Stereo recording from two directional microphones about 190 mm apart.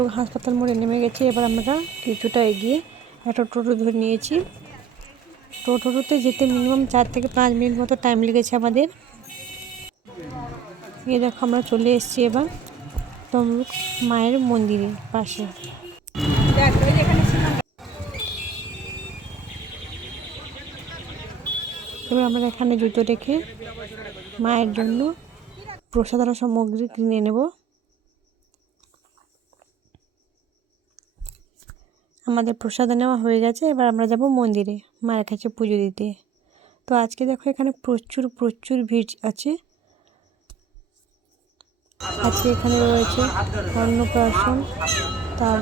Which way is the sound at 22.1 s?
30° right (ahead or behind).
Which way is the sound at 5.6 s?
25° right (ahead or behind).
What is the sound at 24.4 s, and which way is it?
Speech, 35° right (ahead or behind).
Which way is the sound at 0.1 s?
30° right (ahead or behind).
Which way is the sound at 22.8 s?
35° right (ahead or behind).